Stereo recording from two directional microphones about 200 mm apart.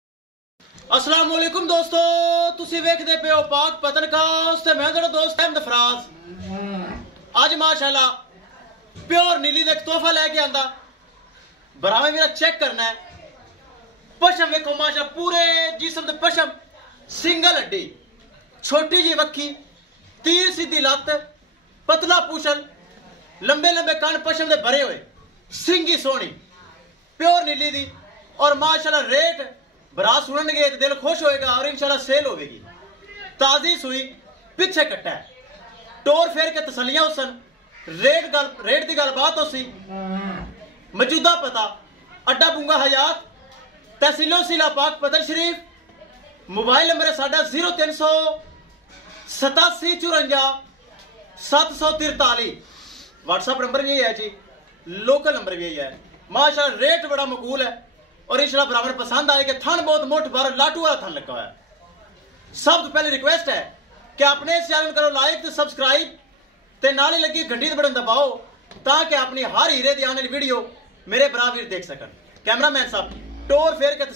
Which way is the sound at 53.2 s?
10° right (ahead or behind).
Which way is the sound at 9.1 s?
20° right (ahead or behind).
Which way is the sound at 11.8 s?
15° right (ahead or behind).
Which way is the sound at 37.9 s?
15° right (ahead or behind).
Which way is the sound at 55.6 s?
15° right (ahead or behind).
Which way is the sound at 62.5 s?
15° right (ahead or behind).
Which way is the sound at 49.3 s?
15° right (ahead or behind).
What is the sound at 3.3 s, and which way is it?
Speech, 20° right (ahead or behind).